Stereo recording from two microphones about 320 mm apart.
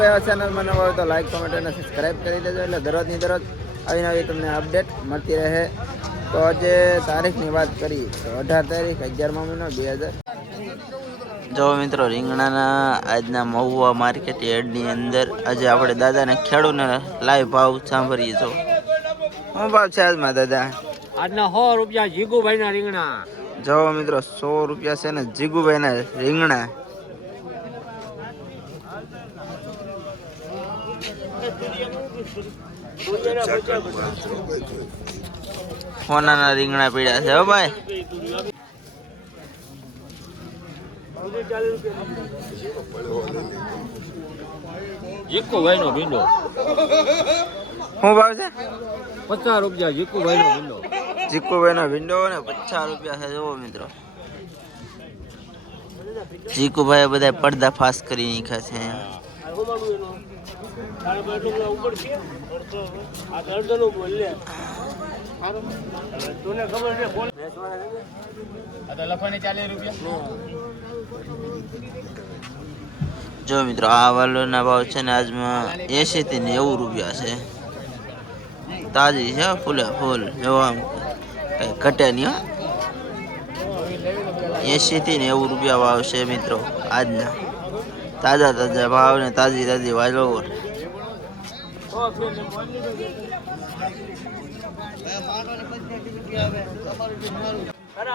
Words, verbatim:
ચેનલમાં નવા હોય તો લાઈક કોમેન્ટ અને સબસ્ક્રાઈબ કરી દેજો એટલે દરરોજની દરરોજ આવી નવી તમને અપડેટ મળતી રહે. તો આજે તારીખની વાત કરી તો અઢાર તારીખ અગિયારમા મહિનો બે હજાર. જો મિત્રો રીંગણાના આજના મહુવા માર્કેટ યાર્ડની અંદર આજે આપણે દાદાને ખેડૂને લાઈવ ભાવ સાંભળીએ છો. શું ભાવ છે આજમાં દાદા? આજના સો રૂપિયા જીગુભાઈના રીંગણા. જો મિત્રો સો રૂપિયા છે ને જીગુભાઈના રીંગણા. સોનાના રીંગણા પીડ્યા છે હો ભાઈ. જીકુભાઈ નો ભીંડો શું ભાવ છે? પચાસ રૂપિયા જીકુભાઈ નો ભીંડો. જીકુભાઈ નો ભીંડો ને પચાસ રૂપિયા છે. જોવો મિત્રો જીકુભાઈ બધા પડદા ફાસ કરી નાખ્યા છે. જો મિત્રો આ વાલો ના ભાવ છે ને આજમાં એસી થી નેવું રૂપિયા છે. તાજી છે ફૂલે ફૂલ એવા કઈ ઘટે નહીં. એસી થી નેવું રૂપિયા ભાવ છે મિત્રો આજના. તાજા તાજા ભાવ ને તાજી તાજી વાલો.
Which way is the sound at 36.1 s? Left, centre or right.
Centre.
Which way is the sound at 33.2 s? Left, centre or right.
Centre.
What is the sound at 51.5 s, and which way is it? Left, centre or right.
A man's voice, centre.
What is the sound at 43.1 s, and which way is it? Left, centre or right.
Speech, centre.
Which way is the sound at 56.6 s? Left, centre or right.
Centre.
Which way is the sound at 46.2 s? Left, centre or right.
Left.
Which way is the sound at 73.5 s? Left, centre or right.
Centre.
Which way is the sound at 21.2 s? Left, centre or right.
Centre.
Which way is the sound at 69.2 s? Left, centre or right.
Centre.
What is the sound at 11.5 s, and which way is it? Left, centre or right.
Speech, centre.